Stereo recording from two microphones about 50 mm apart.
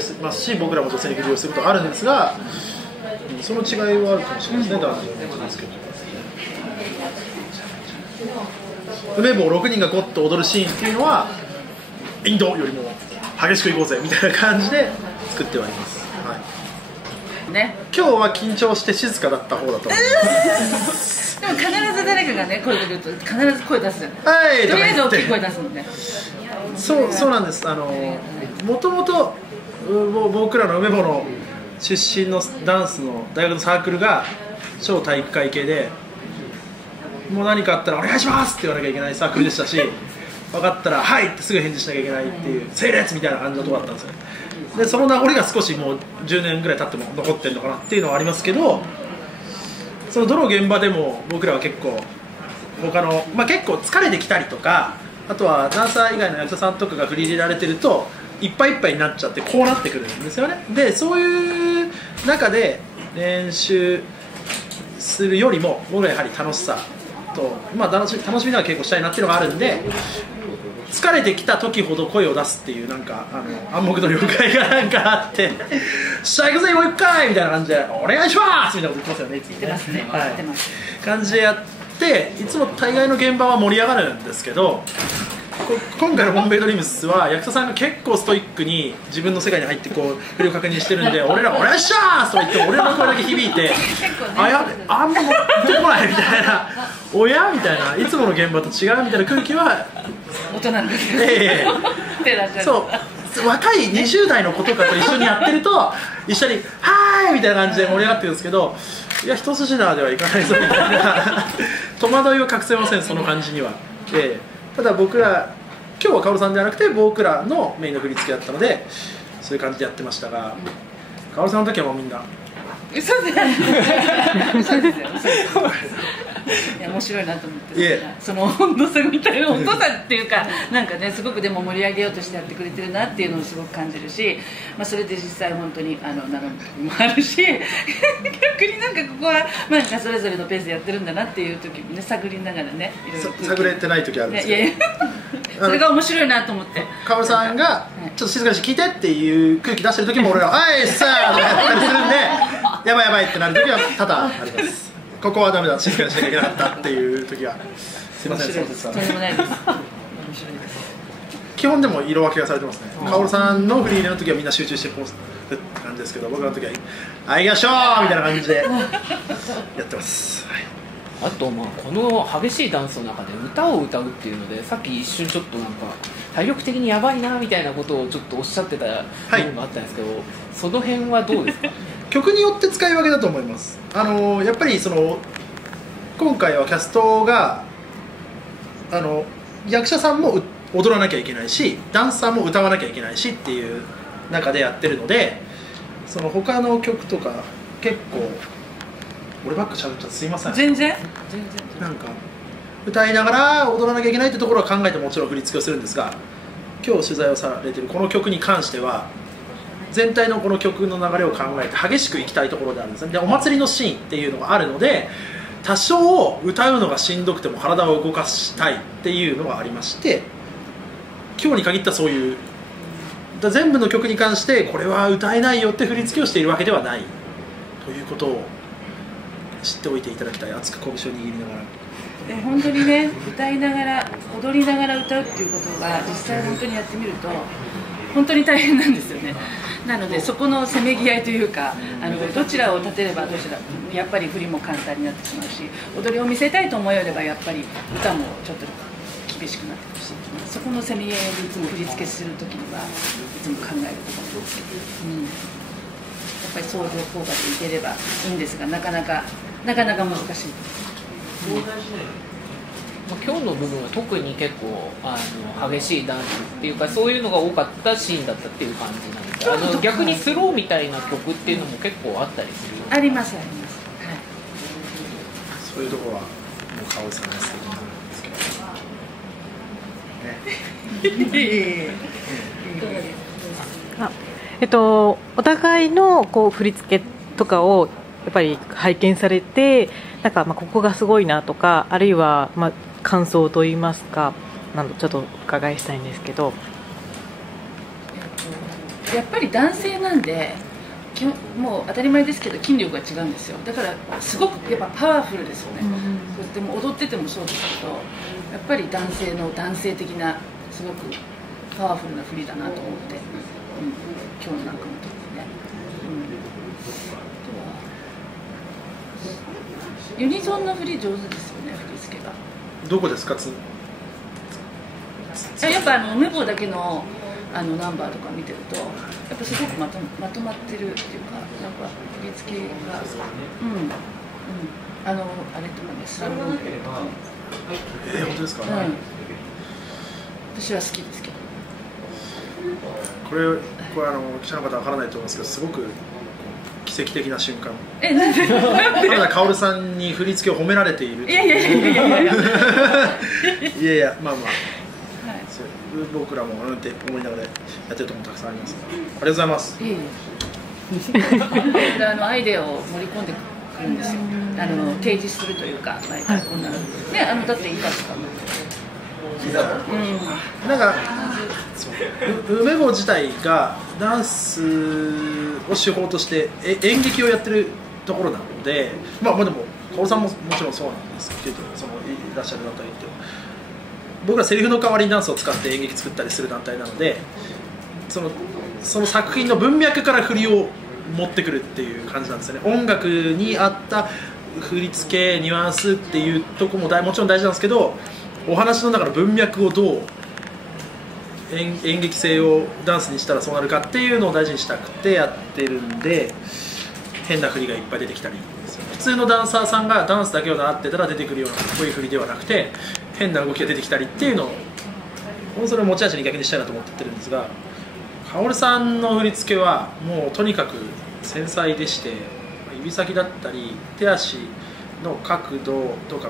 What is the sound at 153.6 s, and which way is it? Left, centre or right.
A woman's voice, centre.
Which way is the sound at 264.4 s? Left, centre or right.
Left.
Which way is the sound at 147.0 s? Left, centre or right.
Centre.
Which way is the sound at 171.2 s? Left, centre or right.
Left.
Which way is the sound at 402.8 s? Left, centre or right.
Centre.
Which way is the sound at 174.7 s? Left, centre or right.
Left.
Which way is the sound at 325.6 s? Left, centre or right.
Centre.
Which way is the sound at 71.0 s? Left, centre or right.
Centre.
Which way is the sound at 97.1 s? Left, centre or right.
Centre.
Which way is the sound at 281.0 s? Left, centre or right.
Centre.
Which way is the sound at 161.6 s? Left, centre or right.
Centre.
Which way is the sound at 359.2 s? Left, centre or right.
Centre.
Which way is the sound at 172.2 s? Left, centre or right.
Left.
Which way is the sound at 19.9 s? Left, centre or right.
Left.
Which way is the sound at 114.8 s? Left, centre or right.
Centre.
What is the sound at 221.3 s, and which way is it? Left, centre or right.
Speech, centre.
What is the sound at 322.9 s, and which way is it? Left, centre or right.
Speech, centre.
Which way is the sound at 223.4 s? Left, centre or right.
Centre.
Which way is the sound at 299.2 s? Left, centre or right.
Centre.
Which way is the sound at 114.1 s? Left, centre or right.
Right.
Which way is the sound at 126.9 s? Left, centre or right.
Centre.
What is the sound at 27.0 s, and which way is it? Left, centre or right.
A man's voice, centre.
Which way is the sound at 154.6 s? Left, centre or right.
Centre.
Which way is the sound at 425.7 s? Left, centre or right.
Left.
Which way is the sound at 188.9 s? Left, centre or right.
Centre.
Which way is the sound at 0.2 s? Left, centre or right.
Right.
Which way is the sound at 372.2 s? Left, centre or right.
Centre.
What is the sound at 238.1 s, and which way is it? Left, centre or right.
Speech, left.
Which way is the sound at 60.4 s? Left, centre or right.
Centre.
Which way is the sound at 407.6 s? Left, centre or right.
Centre.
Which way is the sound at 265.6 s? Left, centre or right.
Left.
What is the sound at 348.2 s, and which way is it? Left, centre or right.
A woman's voice, left.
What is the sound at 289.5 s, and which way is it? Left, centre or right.
A woman's voice, left.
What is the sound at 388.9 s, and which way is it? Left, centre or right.
Speech, centre.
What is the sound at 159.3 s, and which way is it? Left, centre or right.
Speech, left.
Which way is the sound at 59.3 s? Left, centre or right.
Right.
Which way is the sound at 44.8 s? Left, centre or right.
Right.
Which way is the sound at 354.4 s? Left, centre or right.
Centre.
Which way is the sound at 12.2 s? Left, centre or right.
Right.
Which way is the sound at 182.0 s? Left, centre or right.
Centre.